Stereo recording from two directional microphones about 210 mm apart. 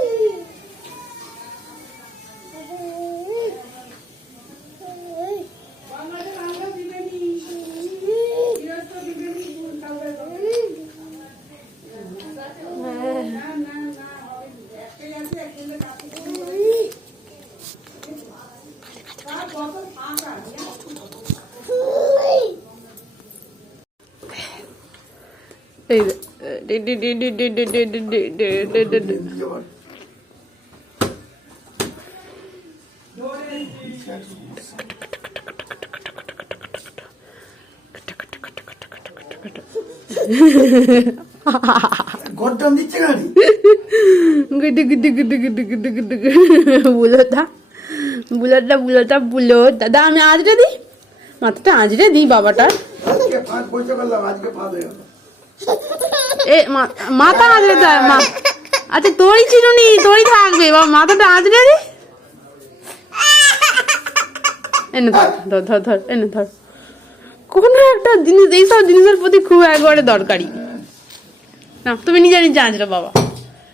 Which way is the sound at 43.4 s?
5° left (ahead or behind).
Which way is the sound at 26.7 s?
45° left (ahead or behind).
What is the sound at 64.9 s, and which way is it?
A woman's voice, 5° left (ahead or behind).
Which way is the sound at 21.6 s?
15° right (ahead or behind).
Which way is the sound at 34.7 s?
Centre (ahead or behind).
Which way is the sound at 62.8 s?
Centre (ahead or behind).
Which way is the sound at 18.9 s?
Centre (ahead or behind).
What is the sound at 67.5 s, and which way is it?
A woman's voice, 10° left (ahead or behind).